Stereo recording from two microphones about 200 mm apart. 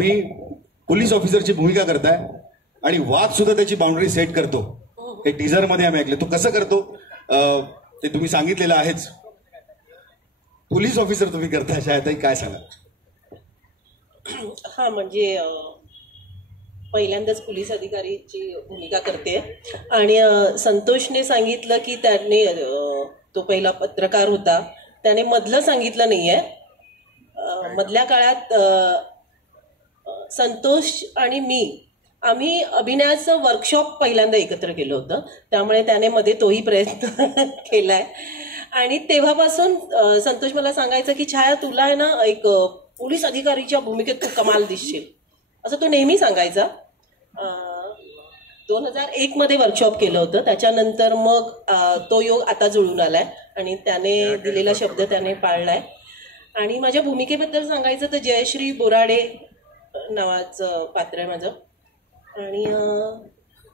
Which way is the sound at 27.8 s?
45° right (ahead or behind).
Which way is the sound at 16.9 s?
45° right (ahead or behind).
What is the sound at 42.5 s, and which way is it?
A woman's voice, 45° right (ahead or behind).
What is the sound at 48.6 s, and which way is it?
A woman's voice, 45° right (ahead or behind).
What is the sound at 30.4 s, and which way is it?
A woman's voice, 45° right (ahead or behind).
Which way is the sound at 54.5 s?
45° right (ahead or behind).